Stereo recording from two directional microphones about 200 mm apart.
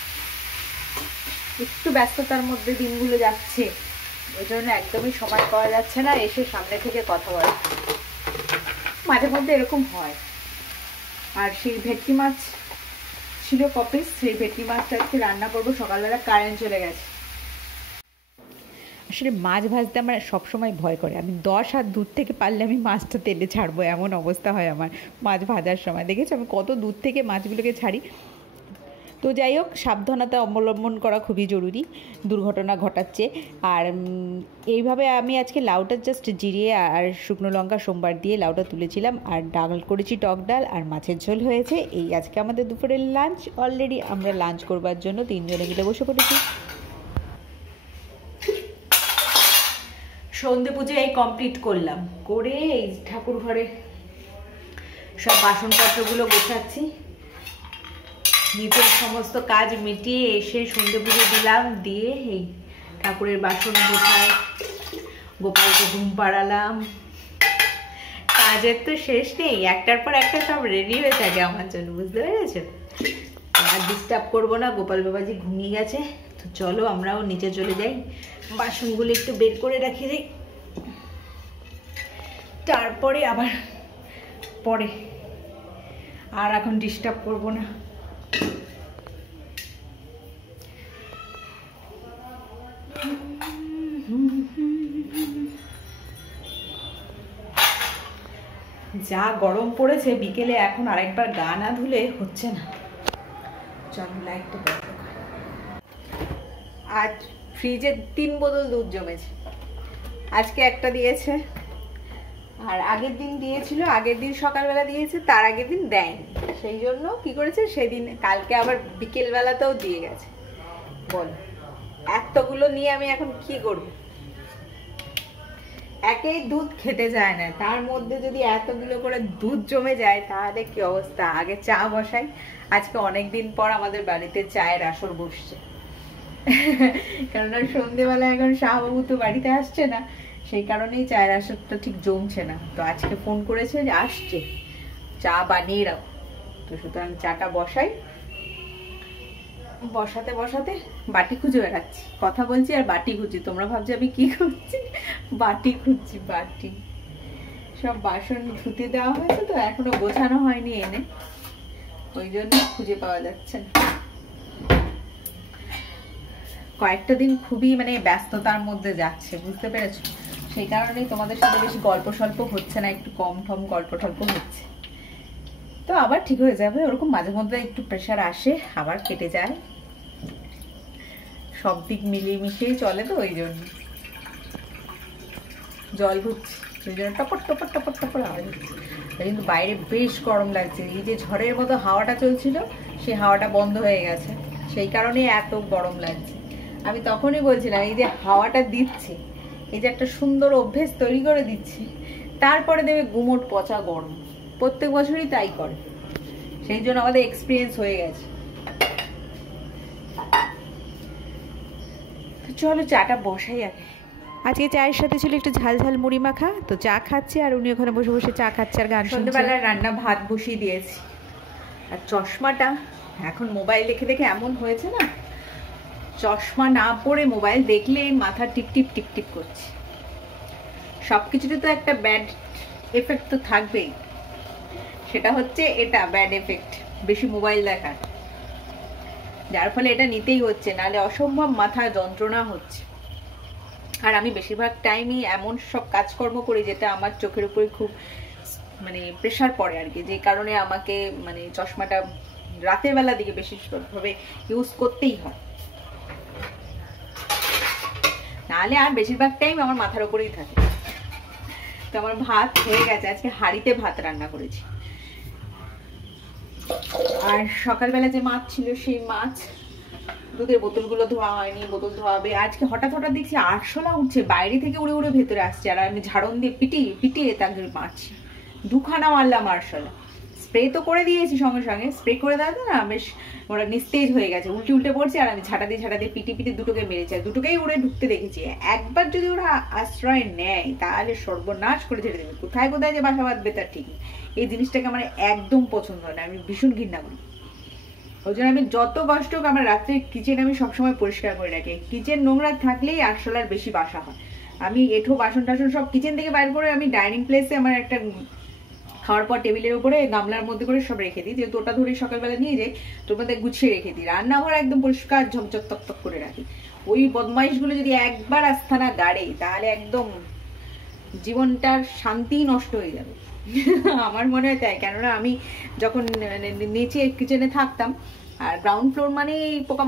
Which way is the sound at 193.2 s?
15° left (ahead or behind).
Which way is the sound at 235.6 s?
15° left (ahead or behind).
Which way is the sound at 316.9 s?
15° left (ahead or behind).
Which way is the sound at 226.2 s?
20° left (ahead or behind).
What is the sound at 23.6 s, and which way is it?
Speech, 45° right (ahead or behind).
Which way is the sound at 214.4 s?
45° right (ahead or behind).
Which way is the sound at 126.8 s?
15° left (ahead or behind).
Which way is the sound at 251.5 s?
15° left (ahead or behind).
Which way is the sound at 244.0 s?
15° left (ahead or behind).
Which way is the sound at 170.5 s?
20° left (ahead or behind).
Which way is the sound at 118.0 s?
15° left (ahead or behind).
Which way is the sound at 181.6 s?
15° left (ahead or behind).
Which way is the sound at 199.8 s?
15° left (ahead or behind).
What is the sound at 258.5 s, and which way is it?
A woman's voice, 15° left (ahead or behind).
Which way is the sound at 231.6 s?
15° left (ahead or behind).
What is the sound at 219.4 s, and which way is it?
A woman's voice, 15° left (ahead or behind).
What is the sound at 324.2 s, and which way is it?
A woman's voice, 15° left (ahead or behind).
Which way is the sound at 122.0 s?
10° left (ahead or behind).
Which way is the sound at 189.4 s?
15° left (ahead or behind).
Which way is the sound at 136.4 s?
15° left (ahead or behind).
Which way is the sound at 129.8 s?
10° left (ahead or behind).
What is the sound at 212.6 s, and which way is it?
A woman's voice, 10° left (ahead or behind).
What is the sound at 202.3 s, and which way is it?
A woman's voice, 15° left (ahead or behind).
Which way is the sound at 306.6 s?
10° left (ahead or behind).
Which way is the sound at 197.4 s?
15° left (ahead or behind).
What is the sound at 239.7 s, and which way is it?
A woman's voice, 15° left (ahead or behind).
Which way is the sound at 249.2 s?
15° left (ahead or behind).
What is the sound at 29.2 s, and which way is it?
A woman's voice, 40° right (ahead or behind).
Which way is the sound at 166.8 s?
10° left (ahead or behind).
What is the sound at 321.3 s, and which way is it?
A woman's voice, 15° left (ahead or behind).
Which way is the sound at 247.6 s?
10° left (ahead or behind).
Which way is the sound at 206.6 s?
5° left (ahead or behind).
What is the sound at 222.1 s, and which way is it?
A woman's voice, 15° left (ahead or behind).